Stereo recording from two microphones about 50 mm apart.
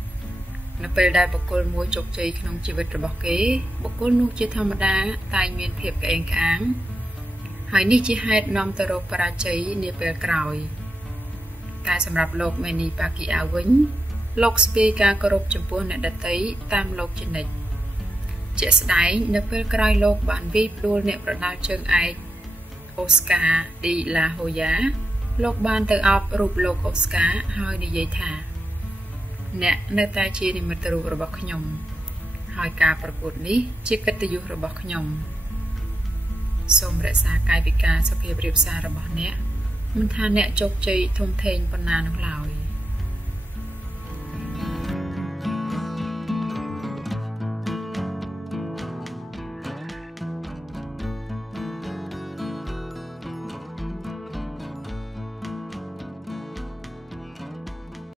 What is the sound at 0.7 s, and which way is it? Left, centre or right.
A woman's voice, centre.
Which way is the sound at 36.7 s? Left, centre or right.
Centre.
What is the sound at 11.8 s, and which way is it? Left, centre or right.
A woman's voice, centre.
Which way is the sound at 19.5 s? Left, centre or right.
Centre.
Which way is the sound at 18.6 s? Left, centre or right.
Centre.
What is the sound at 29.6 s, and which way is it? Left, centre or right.
Speech, centre.